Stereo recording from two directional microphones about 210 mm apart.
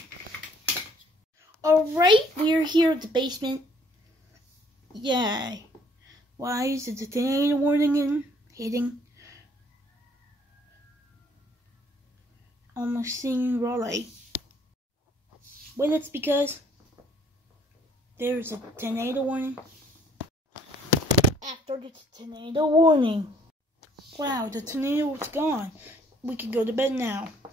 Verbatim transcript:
Alright, we are here at the basement. Yay. Why is it today warning and hitting? Almost seeing Raleigh. Well, it's because there's a tornado warning. After the tornado warning. Wow, the tornado was gone. We can go to bed now.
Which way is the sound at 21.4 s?
35° right (ahead or behind).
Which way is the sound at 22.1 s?
20° right (ahead or behind).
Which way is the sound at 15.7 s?
10° right (ahead or behind).